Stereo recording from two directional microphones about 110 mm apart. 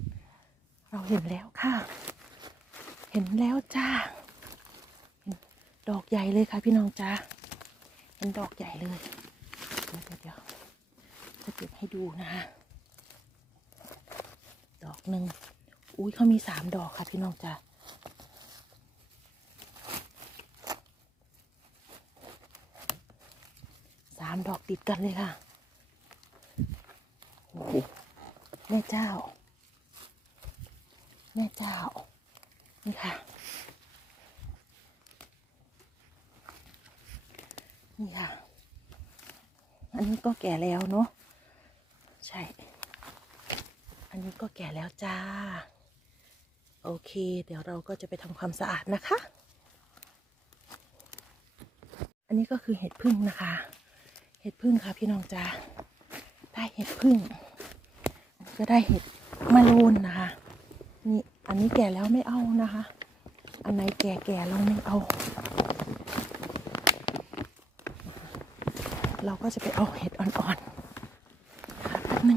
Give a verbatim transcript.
เราเห็นแล้วค่ะเห็นแล้วจ้าดอกใหญ่เลยค่ะพี่น้องจ้าเป็นดอกใหญ่เลยเดี๋ยวเดี๋ยวจะเก็บให้ดูนะคะดอกหนึ่งอุ้ยเขามีสามดอกค่ะพี่น้องจ้าสามดอกติดกันเลยค่ะโอ้โหแม่เจ้าแม่เจ้านี่ค่ะนี่ค่ะอันนี้ก็แก่แล้วเนาะใช่อันนี้ก็แก่แล้วจ้าโอเคเดี๋ยวเราก็จะไปทำความสะอาดนะคะอันนี้ก็คือเห็ดผึ้งนะคะเห็ดผึ้งค่ะพี่น้องจ้าได้เห็ดผึ้งก็ได้เห็ดมะรูนนะคะนี่อันนี้แก่แล้วไม่เอานะคะอันไหนแก่ๆเราไม่เอาเราก็จะไปเอาเห็ดอ่อนๆค่ะแป๊บนึง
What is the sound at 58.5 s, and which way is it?
Speech, 5° right (ahead or behind).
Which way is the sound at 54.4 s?
5° right (ahead or behind).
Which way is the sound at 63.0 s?
45° right (ahead or behind).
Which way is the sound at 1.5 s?
25° right (ahead or behind).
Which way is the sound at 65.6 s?
50° left (ahead or behind).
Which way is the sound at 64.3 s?
20° left (ahead or behind).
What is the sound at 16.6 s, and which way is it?
Speech, 20° left (ahead or behind).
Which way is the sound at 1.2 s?
Centre (ahead or behind).